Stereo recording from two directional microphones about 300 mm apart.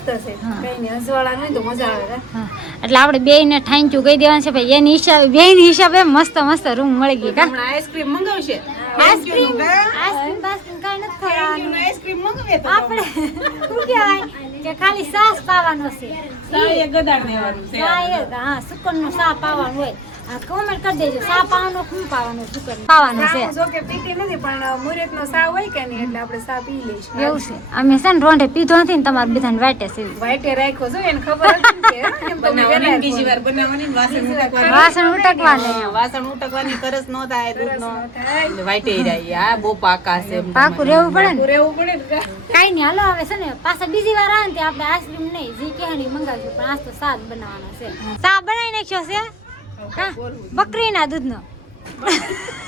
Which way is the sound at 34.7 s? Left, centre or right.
Centre.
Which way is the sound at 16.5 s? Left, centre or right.
Centre.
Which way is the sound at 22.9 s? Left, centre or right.
Centre.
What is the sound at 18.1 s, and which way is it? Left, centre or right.
A woman's voice, centre.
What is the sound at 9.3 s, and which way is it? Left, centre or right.
A woman's voice, left.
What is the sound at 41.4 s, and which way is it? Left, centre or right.
A woman's voice, left.